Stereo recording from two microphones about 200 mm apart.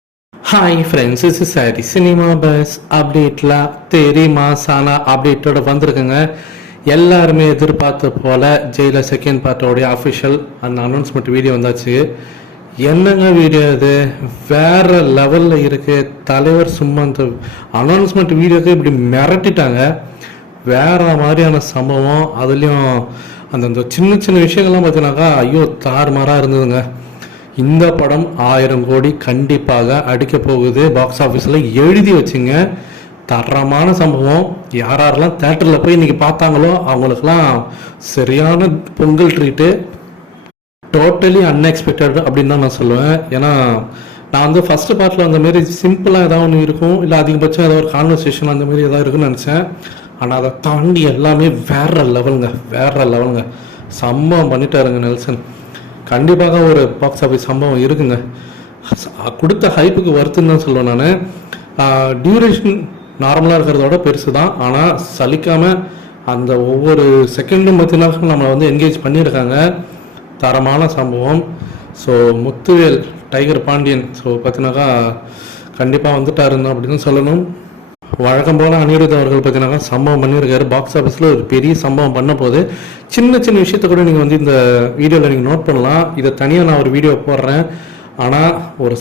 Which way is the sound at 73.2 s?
50° left (ahead or behind).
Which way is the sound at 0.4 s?
55° left (ahead or behind).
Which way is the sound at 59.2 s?
55° left (ahead or behind).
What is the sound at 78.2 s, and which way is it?
A man's voice, 50° left (ahead or behind).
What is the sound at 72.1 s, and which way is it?
A man's voice, 50° left (ahead or behind).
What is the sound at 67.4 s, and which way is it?
A man's voice, 50° left (ahead or behind).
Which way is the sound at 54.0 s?
50° left (ahead or behind).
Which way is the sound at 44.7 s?
50° left (ahead or behind).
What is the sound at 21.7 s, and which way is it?
A man's voice, 55° left (ahead or behind).